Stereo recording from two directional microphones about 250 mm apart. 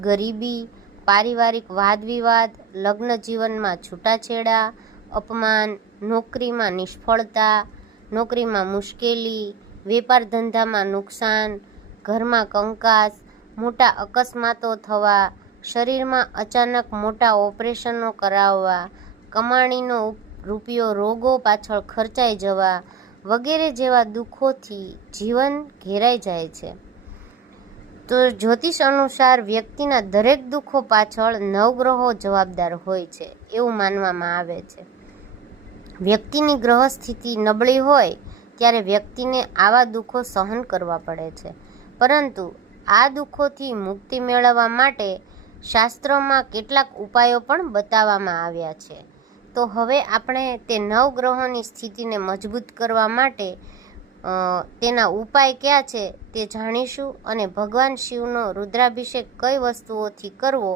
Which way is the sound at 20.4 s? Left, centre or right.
Centre.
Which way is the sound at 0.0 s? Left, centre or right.
Centre.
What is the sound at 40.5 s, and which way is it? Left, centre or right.
A woman's voice, centre.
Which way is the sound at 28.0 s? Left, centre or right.
Centre.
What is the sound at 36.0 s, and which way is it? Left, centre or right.
A woman's voice, centre.